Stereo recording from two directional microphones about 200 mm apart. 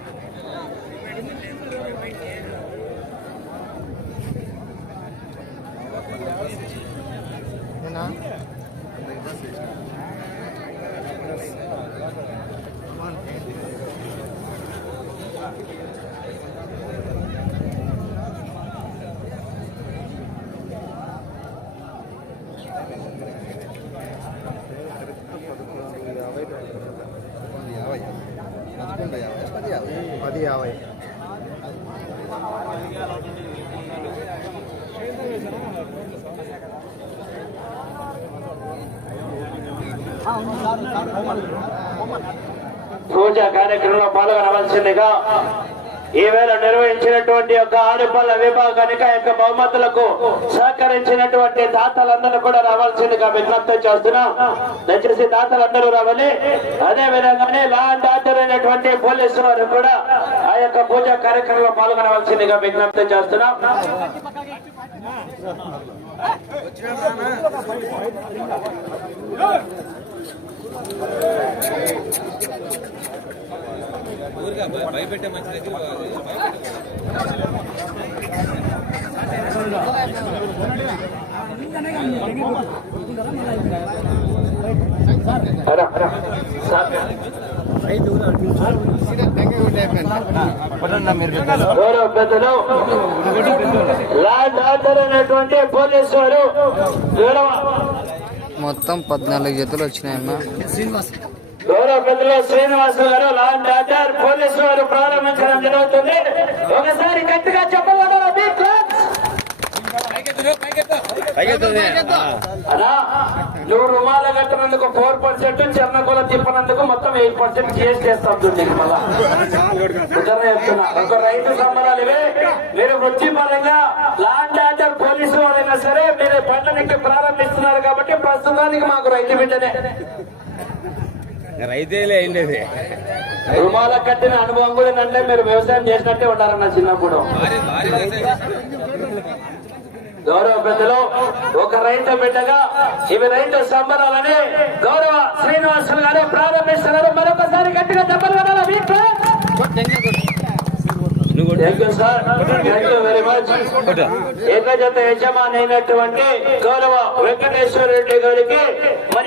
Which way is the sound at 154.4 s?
30° right (ahead or behind).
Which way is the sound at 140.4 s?
30° right (ahead or behind).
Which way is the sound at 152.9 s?
30° right (ahead or behind).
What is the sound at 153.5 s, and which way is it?
A man's voice, 50° right (ahead or behind).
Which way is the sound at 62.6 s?
30° right (ahead or behind).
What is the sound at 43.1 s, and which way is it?
A man's voice, 35° right (ahead or behind).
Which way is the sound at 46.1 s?
35° right (ahead or behind).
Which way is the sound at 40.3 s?
20° right (ahead or behind).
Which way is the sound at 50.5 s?
30° right (ahead or behind).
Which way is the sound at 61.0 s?
35° right (ahead or behind).